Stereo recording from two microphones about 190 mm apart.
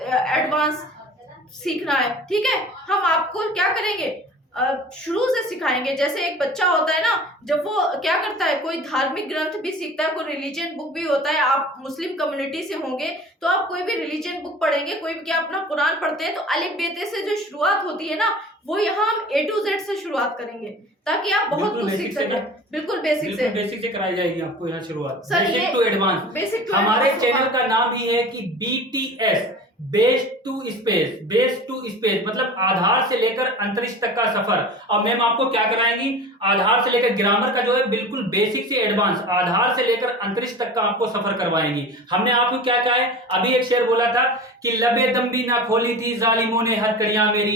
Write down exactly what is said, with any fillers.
Advance सीखना है, ठीक है। हम आपको क्या करेंगे, शुरू से सिखाएंगे। जैसे एक बच्चा होता है ना, जब वो क्या करता है, कोई धार्मिक ग्रंथ भी सीखता है, कोई रिलीजन बुक भी होता है। आप मुस्लिम कम्युनिटी से होंगे तो आप कोई भी रिलीजन बुक पढ़ेंगे, कोई भी क्या अपना कुरान पढ़ते हैं, तो अलिफ बेते से जो शुरुआत होती है ना, वो यहाँ हम ए टू जेड से शुरुआत करेंगे ताकि आप बहुत कुछ सीख सकें। बिल्कुल बेसिक से बेसिक से कराई जाएगी आपको यहाँ शुरुआत, basic to advance. Basic to हमारे चैनल का नाम ही है कि B T S, base to space, base to space मतलब आधार से लेकर अंतरिक्ष तक का सफर। और मैम आपको क्या कराएंगी, आधार से लेकर ग्रामर का जो है बिल्कुल बेसिक से एडवांस, आधार से लेकर अंतरिक्ष तक का आपको सफर करवाएंगी। हमने आपको क्या कहा है, अभी एक शेर बोला था कि लबे दम भी ना खोली थी जालिमों ने हथकड़ियां मेरी।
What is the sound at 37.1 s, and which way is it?
Speech, 20° right (ahead or behind).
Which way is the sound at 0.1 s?
5° left (ahead or behind).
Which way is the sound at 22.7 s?
Centre (ahead or behind).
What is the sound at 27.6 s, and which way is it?
Speech, 20° right (ahead or behind).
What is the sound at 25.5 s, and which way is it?
Speech, 20° right (ahead or behind).